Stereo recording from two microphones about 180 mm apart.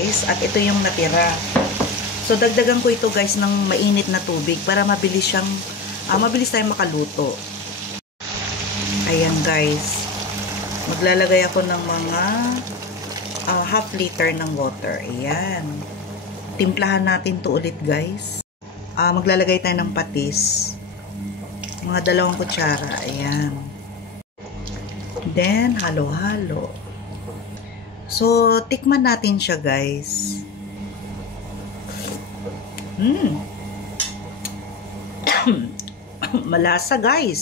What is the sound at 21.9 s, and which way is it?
Speech, 65° left (ahead or behind).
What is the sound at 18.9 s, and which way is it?
Speech, 65° left (ahead or behind).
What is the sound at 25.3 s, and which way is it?
Speech, 65° left (ahead or behind).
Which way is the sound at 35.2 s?
60° left (ahead or behind).